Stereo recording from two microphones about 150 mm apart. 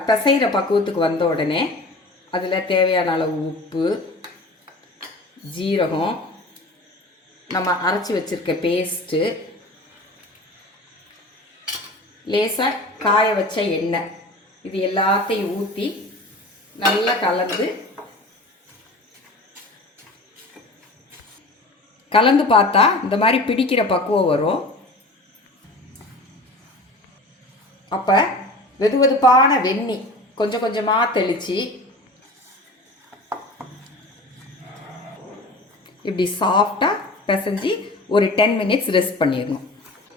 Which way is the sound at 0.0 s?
30° left (ahead or behind).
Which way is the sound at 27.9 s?
30° left (ahead or behind).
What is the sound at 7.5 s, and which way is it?
A woman's voice, 25° left (ahead or behind).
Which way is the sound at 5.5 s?
35° left (ahead or behind).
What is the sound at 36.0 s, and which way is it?
A woman's voice, 30° left (ahead or behind).